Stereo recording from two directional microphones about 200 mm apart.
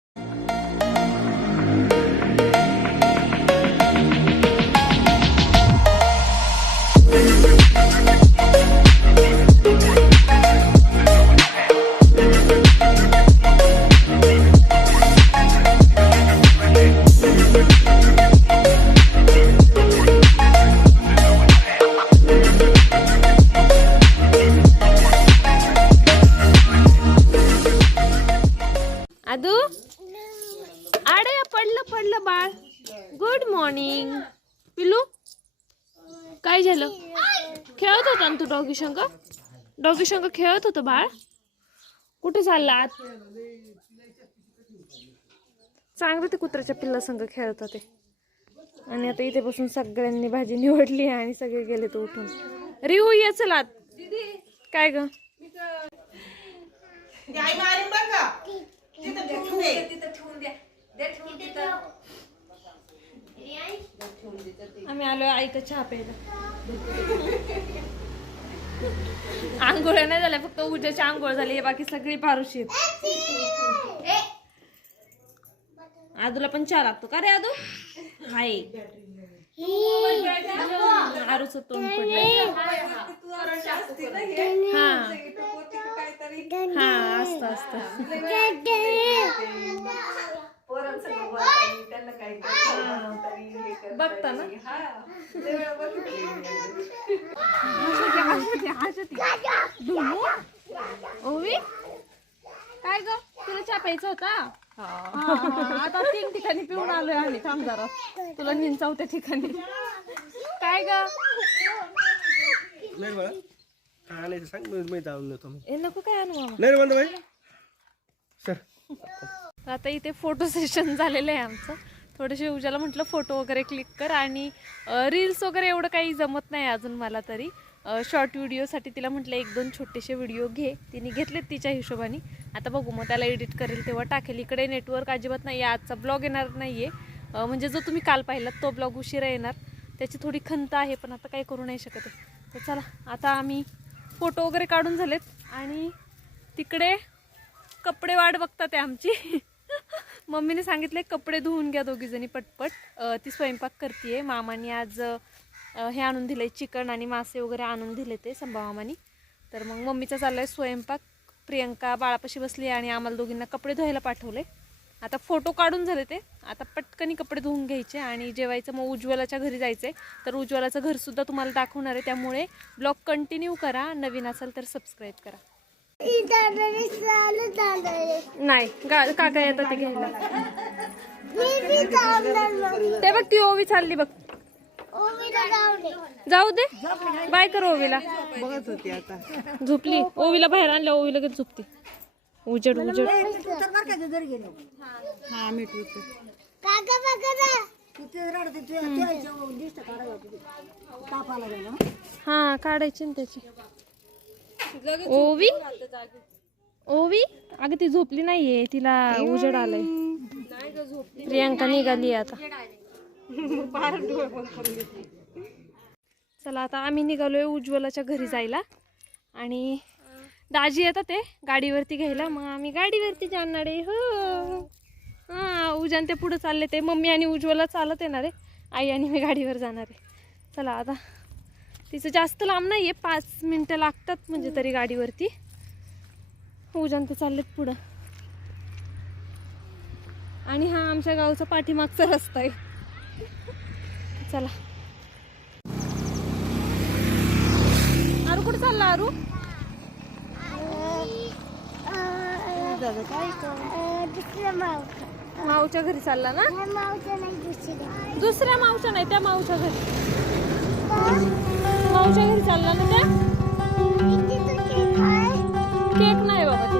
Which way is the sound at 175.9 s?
30° right (ahead or behind).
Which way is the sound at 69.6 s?
5° left (ahead or behind).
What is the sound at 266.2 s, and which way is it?
Music, 25° right (ahead or behind).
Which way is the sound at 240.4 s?
50° left (ahead or behind).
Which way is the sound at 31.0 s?
15° left (ahead or behind).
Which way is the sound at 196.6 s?
25° right (ahead or behind).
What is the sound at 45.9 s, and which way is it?
Speech, 10° left (ahead or behind).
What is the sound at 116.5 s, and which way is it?
Speech, 60° right (ahead or behind).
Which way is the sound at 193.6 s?
45° left (ahead or behind).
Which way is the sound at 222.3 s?
5° right (ahead or behind).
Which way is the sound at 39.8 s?
35° left (ahead or behind).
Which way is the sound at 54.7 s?
5° left (ahead or behind).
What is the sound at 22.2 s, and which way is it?
Music, centre (ahead or behind).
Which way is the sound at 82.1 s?
10° left (ahead or behind).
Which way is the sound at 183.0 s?
15° right (ahead or behind).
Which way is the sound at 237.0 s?
25° left (ahead or behind).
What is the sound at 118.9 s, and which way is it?
A child's voice, 20° left (ahead or behind).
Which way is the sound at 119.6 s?
Centre (ahead or behind).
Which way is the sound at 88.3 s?
5° left (ahead or behind).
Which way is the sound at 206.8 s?
55° right (ahead or behind).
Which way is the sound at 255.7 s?
20° right (ahead or behind).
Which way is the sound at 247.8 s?
50° right (ahead or behind).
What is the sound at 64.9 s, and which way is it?
A woman's voice, 35° left (ahead or behind).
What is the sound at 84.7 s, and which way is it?
A woman's voice, 40° left (ahead or behind).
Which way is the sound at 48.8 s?
10° left (ahead or behind).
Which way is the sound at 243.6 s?
55° right (ahead or behind).